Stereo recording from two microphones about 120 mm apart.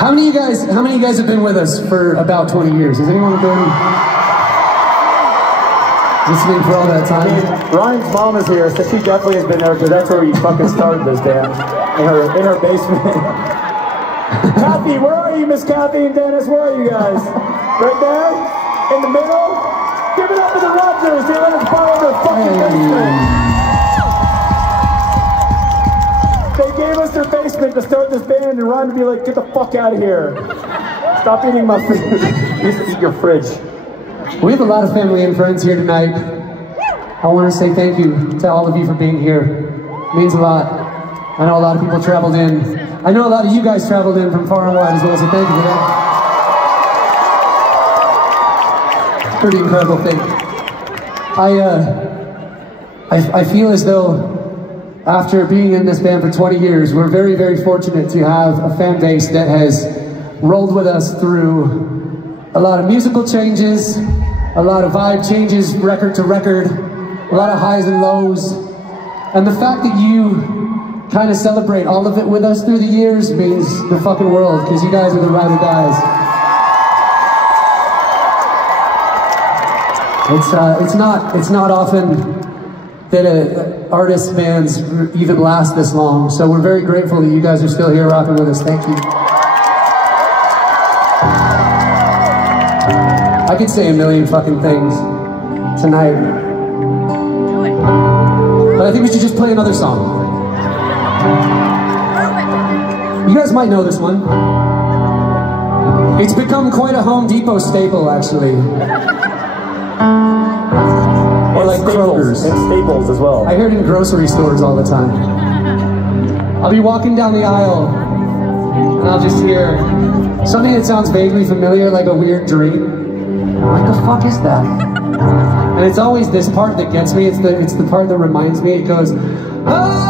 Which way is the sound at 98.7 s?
40° right (ahead or behind).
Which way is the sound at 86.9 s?
40° right (ahead or behind).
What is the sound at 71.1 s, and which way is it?
A man's voice, 40° right (ahead or behind).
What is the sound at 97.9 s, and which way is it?
Music, 40° right (ahead or behind).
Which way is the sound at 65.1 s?
40° right (ahead or behind).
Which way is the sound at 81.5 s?
40° right (ahead or behind).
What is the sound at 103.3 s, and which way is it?
Speech, 35° right (ahead or behind).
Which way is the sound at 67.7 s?
40° right (ahead or behind).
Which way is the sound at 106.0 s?
40° right (ahead or behind).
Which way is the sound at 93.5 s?
40° right (ahead or behind).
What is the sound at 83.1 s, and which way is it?
A man's voice, 35° right (ahead or behind).